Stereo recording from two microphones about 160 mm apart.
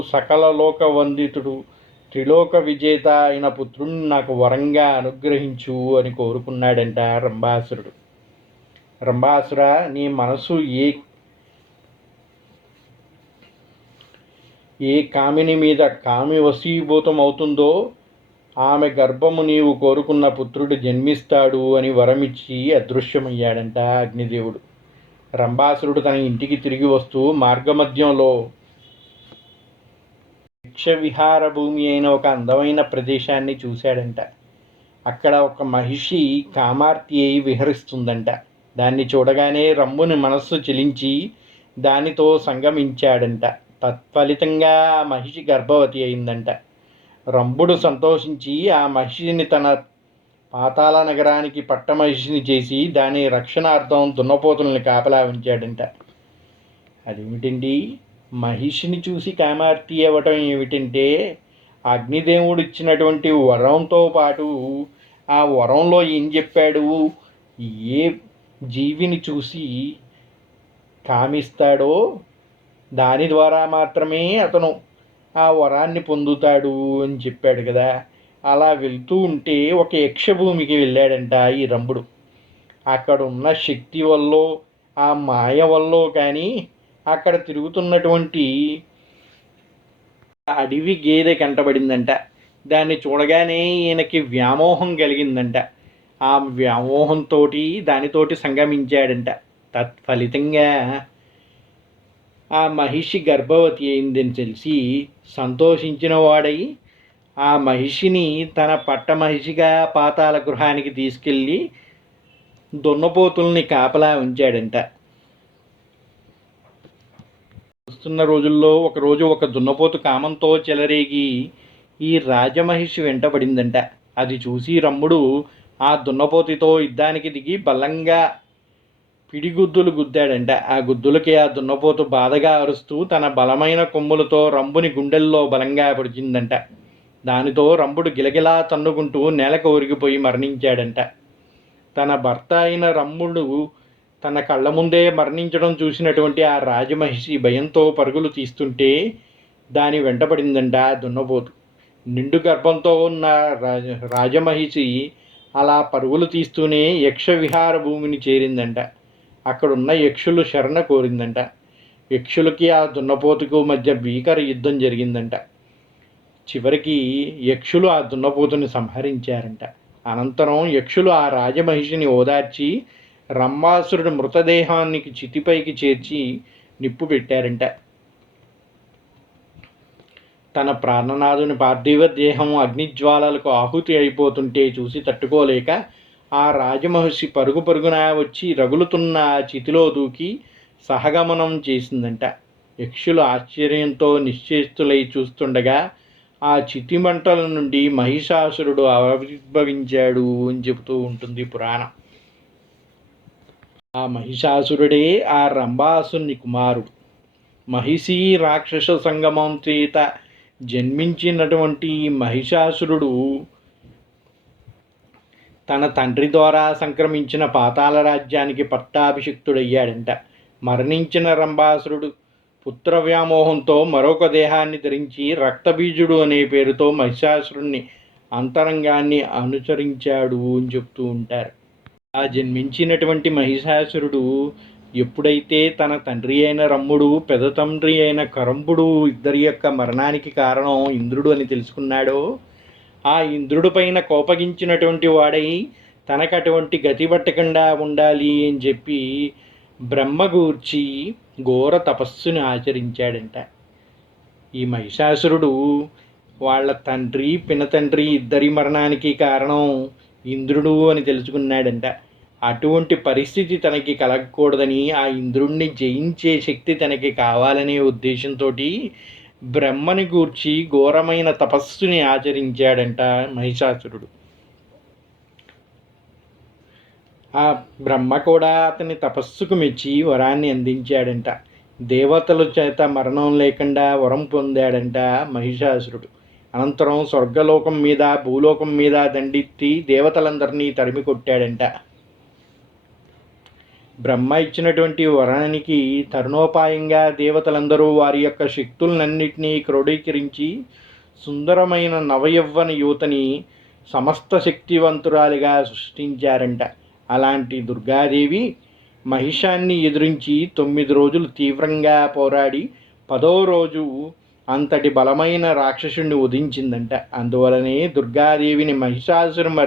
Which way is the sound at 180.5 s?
40° right (ahead or behind).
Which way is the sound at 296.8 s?
35° right (ahead or behind).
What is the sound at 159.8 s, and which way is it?
Speech, 35° right (ahead or behind).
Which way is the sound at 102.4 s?
50° right (ahead or behind).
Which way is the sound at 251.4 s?
35° right (ahead or behind).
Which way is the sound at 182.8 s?
40° right (ahead or behind).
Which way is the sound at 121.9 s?
35° right (ahead or behind).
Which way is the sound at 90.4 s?
45° right (ahead or behind).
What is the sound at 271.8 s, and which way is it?
Speech, 45° right (ahead or behind).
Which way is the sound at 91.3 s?
35° right (ahead or behind).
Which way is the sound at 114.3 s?
35° right (ahead or behind).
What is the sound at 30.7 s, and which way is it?
Speech, 45° right (ahead or behind).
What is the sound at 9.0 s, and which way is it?
Speech, 45° right (ahead or behind).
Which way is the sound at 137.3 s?
35° right (ahead or behind).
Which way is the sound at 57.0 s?
45° right (ahead or behind).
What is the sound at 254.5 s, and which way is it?
Speech, 40° right (ahead or behind).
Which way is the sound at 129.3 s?
40° right (ahead or behind).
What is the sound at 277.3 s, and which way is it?
Speech, 40° right (ahead or behind).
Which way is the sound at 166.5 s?
45° right (ahead or behind).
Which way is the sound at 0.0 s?
45° right (ahead or behind).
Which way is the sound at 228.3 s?
40° right (ahead or behind).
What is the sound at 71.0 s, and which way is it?
Speech, 50° right (ahead or behind).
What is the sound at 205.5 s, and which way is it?
Speech, 45° right (ahead or behind).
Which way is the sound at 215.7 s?
45° right (ahead or behind).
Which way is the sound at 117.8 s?
35° right (ahead or behind).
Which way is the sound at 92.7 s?
45° right (ahead or behind).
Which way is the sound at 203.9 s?
45° right (ahead or behind).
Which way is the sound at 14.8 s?
45° right (ahead or behind).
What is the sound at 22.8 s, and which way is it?
Speech, 40° right (ahead or behind).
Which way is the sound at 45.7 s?
45° right (ahead or behind).